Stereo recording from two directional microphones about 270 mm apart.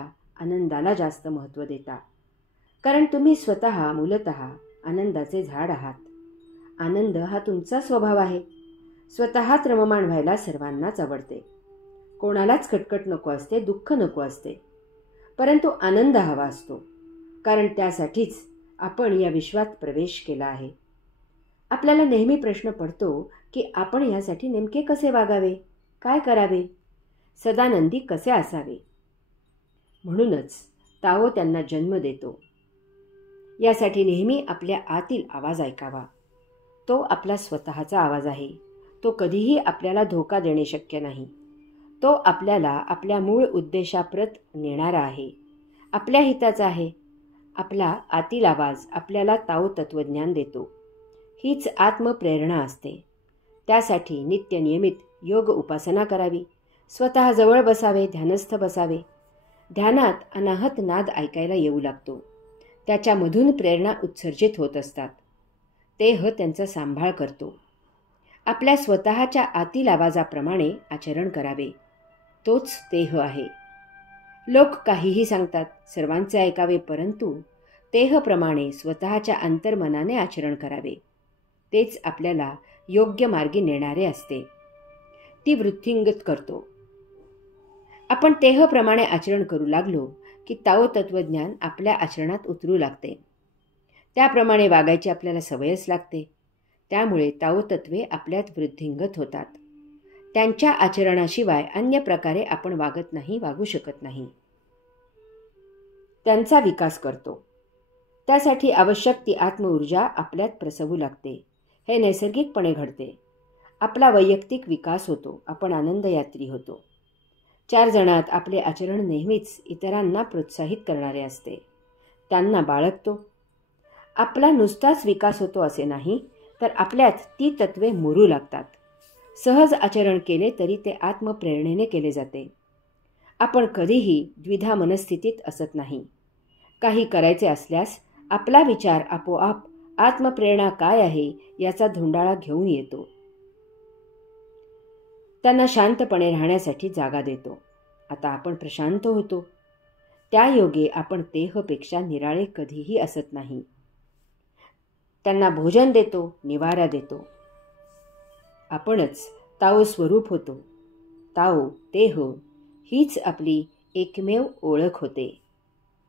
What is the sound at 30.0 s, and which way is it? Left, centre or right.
Speech, left.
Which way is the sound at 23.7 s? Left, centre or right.
Left.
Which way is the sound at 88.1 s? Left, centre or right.
Left.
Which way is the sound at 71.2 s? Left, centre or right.
Left.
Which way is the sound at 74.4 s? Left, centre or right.
Left.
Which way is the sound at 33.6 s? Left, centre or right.
Left.